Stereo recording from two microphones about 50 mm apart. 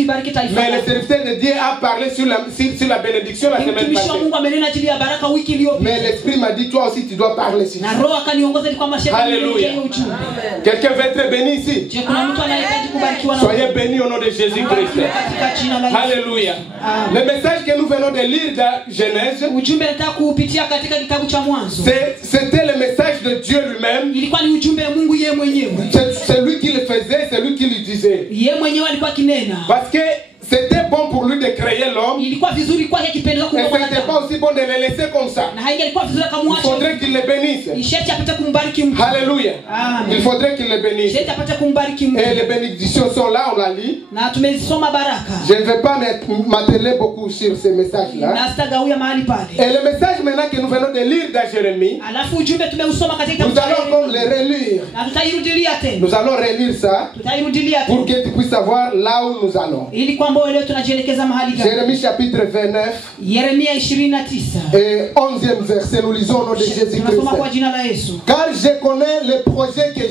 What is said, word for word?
Mais le serviteur de Dieu a parlé sur la, sur, sur la bénédiction la semaine passée. Mais l'Esprit m'a dit, toi aussi tu dois parler sur ça. Alléluia. Quelqu'un veut être béni ici? Soyez bénis au nom de Jésus-Christ. Alléluia. Le message que nous venons de lire dans Genèse, c'était le message de Dieu lui-même. C'est lui qui le faisait, c'est lui qui le disait. Parce que c'était bon pour lui de créer l'homme. Et c'était pas aussi bon de le laisser comme ça. Il faudrait qu'il le bénisse. Alléluia. Il faudrait qu'il le bénisse. Et les bénédictions sont là, on l'a lu. Je ne vais pas m'atteler beaucoup sur ces messages-là. Et le message maintenant que nous venons de lire dans Jérémie, nous allons encore le relire. Nous allons relire ça pour que tu puisses savoir là où nous allons. Jérémie chapitre vingt-neuf et onzième verset, nous lisons au nom de Jésus-Christ. Car je connais les projets que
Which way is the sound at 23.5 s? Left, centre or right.
Centre.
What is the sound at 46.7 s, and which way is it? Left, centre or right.
A man's voice, left.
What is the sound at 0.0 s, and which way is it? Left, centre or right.
A man's voice, left.